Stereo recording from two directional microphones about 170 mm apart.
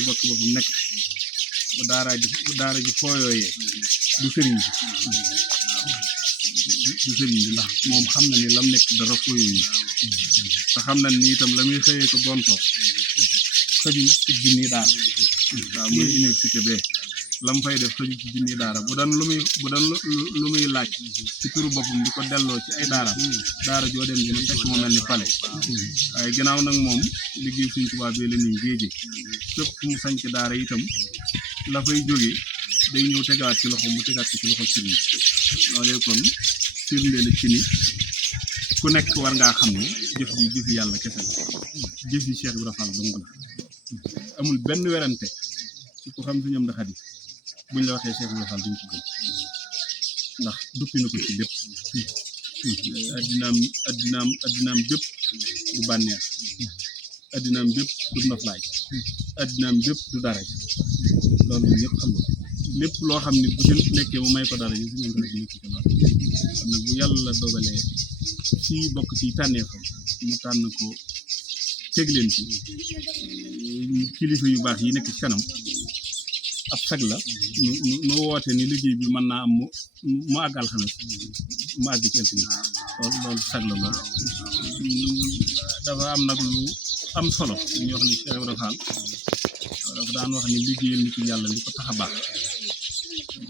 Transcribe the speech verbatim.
bokk boppam nekk ba daara ji ba daara ji fooyooyee du sëriñ bi du sëriñ bi ndax moom xam na ni lam nekk dara fooyooyu te xam na ni itam la muy xëyee ko gontoo xëju ci junni daara waaw muy université bee lam fay def xëju ci junni daara bu doon lu muy bu doon lu muy laaj ci turu boppam di ko delloo ci ay daara daara joo dem dina fekk mu mel ni pale waaye ginnaaw nag moom liggéey Sëriñ Tuubaa bi la ñuy géeje képp fu mu sañc daara itam la fay jóge day ñëw tegaat ci loxo mu tegaat ci loxo sëriñ loolee kon firnde la ci ni ku nekk war ngaa xam ne jëf ji jëf yàlla kese jëf ji Cheikh Ibra Fall dong la amul benn werante ci ku xam si ñoom da xadi buñ la waxee Cheikh Ibra Fall duñ ko gëm ndax duppi na ko ci lépp addinaam addinaam addinaam bépp du bànneex addinaam bépp du noflaay addinaam bépp du dara loolu ñëpp xam nga lépp loo xam ne bu ci nekkee mu may ko dara ñu si ñoom rek nekk ko lool xam ne bu yàlla dogalee fii bokk ci tànneefam mu tànn ko teg leen ci kilifa yu baax yi nekk ci kanam ab sag la nu nu woote ni liggéey bi mën naa am mu mu àgg alxames mu àgg ci altine loolu loolu sag la lool dafa am nag lu am solo ñu wax ni Cheikh Ibra Fall dafa daan wax ni liggéeyal nit yàlla li ko tax a baax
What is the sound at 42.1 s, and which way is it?
Speech, 5° right (ahead or behind).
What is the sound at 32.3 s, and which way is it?
Bird, 35° left (ahead or behind).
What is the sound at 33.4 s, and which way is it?
Speech, 10° left (ahead or behind).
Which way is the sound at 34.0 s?
35° left (ahead or behind).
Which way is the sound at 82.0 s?
30° left (ahead or behind).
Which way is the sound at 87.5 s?
10° left (ahead or behind).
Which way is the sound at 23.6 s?
15° left (ahead or behind).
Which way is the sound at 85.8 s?
5° right (ahead or behind).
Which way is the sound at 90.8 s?
40° left (ahead or behind).